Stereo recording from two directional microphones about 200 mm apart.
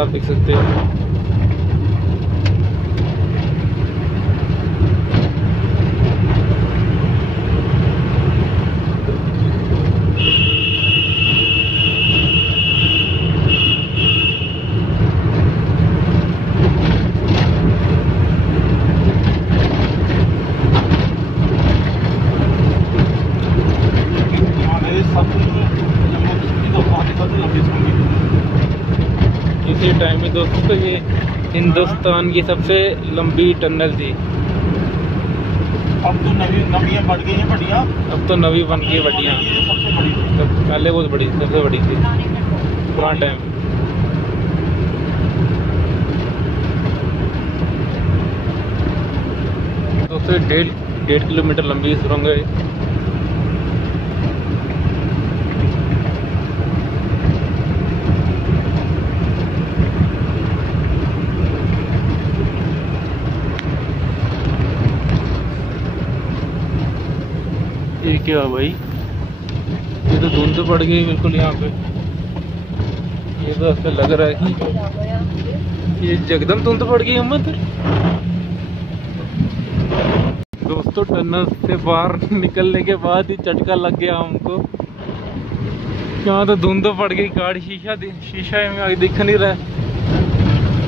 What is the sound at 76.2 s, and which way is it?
Speech, 15° right (ahead or behind).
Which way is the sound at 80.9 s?
20° right (ahead or behind).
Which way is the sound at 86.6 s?
Centre (ahead or behind).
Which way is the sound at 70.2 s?
20° right (ahead or behind).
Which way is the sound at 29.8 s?
30° right (ahead or behind).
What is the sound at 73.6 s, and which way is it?
Speech, 30° right (ahead or behind).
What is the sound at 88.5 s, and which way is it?
Speech, 15° right (ahead or behind).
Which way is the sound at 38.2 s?
30° right (ahead or behind).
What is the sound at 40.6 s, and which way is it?
Speech, 30° right (ahead or behind).